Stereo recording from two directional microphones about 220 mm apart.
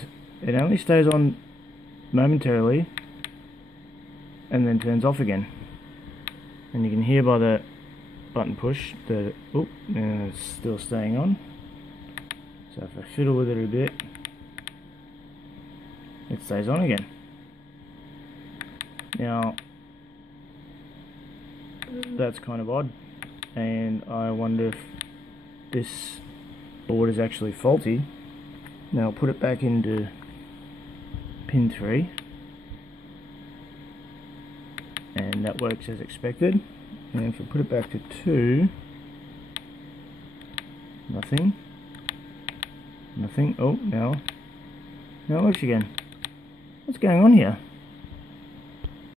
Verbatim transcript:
it only stays on momentarily and then turns off again. And you can hear by the button push that oop, uh, it's still staying on. So if I fiddle with it a bit, it stays on again. Now that's kind of odd, and I wonder if this board is actually faulty. Now I'll put it back into pin three, and that works as expected. And if I put it back to two, nothing, nothing. Oh, now, now it works again. What's going on here?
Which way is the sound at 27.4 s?
15° left (ahead or behind).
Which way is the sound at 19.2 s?
10° left (ahead or behind).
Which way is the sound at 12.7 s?
5° left (ahead or behind).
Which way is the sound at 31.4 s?
Centre (ahead or behind).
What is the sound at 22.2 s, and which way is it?
Speech, 5° left (ahead or behind).